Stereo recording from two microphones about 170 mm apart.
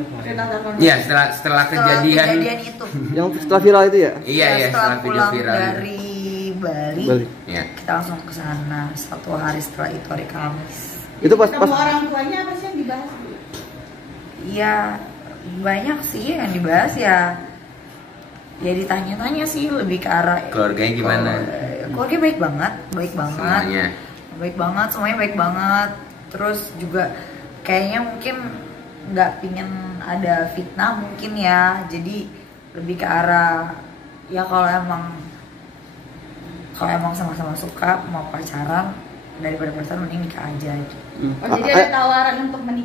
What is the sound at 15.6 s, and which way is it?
A woman's voice, 10° left (ahead or behind).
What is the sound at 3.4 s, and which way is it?
A man's voice, 25° right (ahead or behind).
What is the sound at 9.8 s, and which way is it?
A woman's voice, 5° left (ahead or behind).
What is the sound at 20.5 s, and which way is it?
A man's voice, 10° right (ahead or behind).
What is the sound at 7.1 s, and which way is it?
Speech, 10° right (ahead or behind).